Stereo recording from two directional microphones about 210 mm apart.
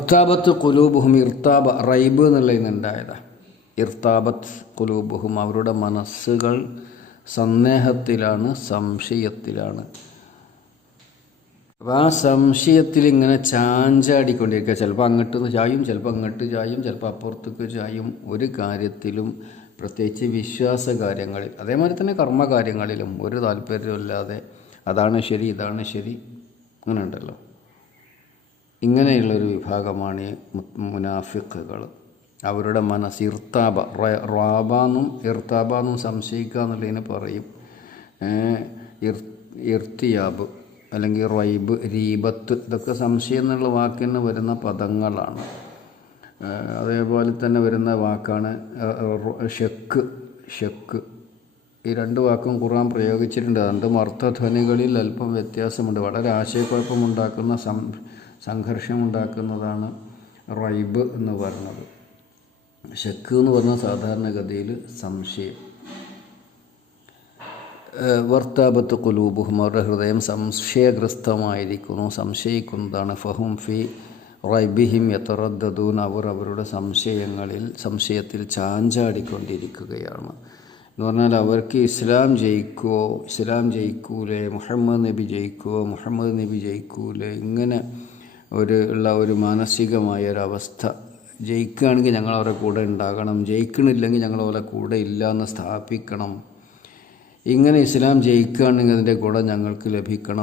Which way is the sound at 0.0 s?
40° left (ahead or behind).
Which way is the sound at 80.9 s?
30° left (ahead or behind).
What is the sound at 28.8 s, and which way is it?
Speech, 35° left (ahead or behind).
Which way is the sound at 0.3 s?
25° left (ahead or behind).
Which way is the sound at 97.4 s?
40° left (ahead or behind).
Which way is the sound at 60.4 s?
45° left (ahead or behind).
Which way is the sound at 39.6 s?
45° left (ahead or behind).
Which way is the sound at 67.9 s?
40° left (ahead or behind).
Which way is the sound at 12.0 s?
35° left (ahead or behind).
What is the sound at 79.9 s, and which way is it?
Speech, 15° left (ahead or behind).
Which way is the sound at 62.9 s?
50° left (ahead or behind).